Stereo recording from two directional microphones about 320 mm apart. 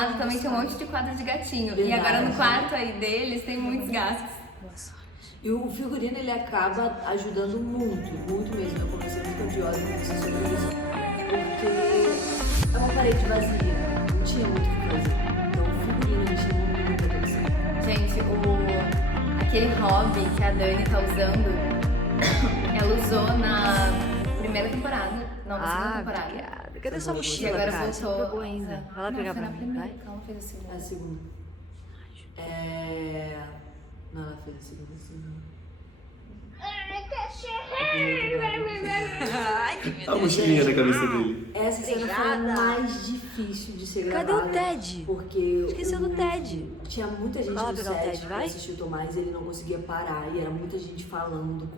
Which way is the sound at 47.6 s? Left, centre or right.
Centre.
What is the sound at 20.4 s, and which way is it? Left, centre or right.
A woman's voice, centre.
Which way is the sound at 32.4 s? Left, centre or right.
Centre.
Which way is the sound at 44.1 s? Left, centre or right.
Centre.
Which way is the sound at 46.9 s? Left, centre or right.
Centre.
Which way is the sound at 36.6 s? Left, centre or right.
Centre.